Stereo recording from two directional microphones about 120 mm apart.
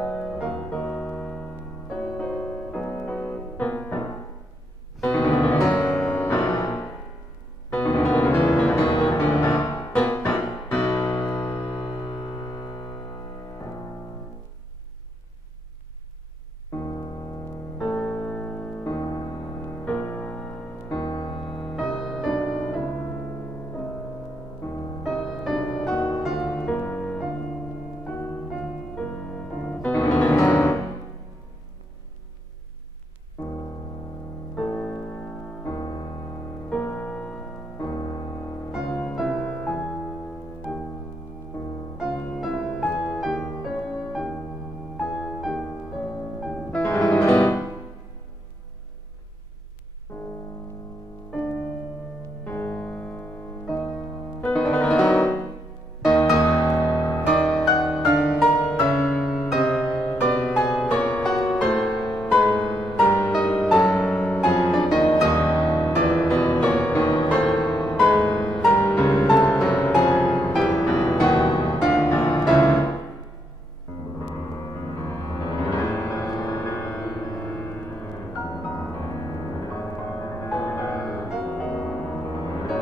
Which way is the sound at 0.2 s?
5° left (ahead or behind).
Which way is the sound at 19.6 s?
15° left (ahead or behind).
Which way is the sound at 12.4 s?
30° left (ahead or behind).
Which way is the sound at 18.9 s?
30° left (ahead or behind).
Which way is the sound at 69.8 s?
20° left (ahead or behind).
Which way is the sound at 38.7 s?
Centre (ahead or behind).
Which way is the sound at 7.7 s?
10° left (ahead or behind).